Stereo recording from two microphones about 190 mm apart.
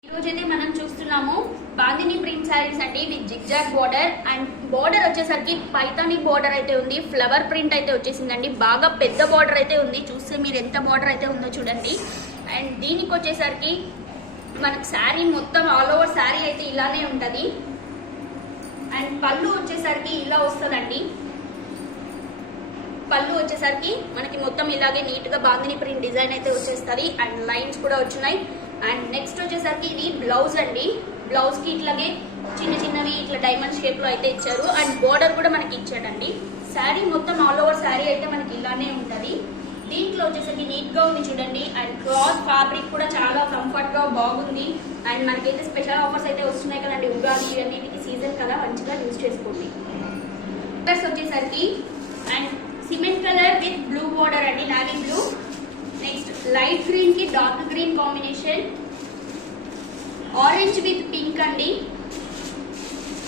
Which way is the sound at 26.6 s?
55° right (ahead or behind).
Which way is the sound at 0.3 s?
40° right (ahead or behind).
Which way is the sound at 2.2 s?
45° right (ahead or behind).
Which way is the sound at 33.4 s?
50° right (ahead or behind).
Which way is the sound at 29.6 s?
50° right (ahead or behind).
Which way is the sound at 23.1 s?
45° right (ahead or behind).